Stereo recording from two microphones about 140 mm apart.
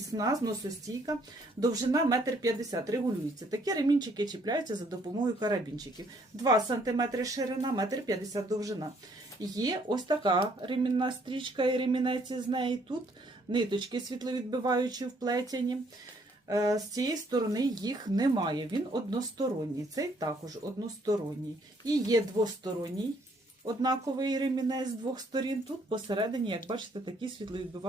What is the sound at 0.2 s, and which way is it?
Speech, 25° right (ahead or behind).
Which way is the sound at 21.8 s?
30° right (ahead or behind).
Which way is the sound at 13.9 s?
30° right (ahead or behind).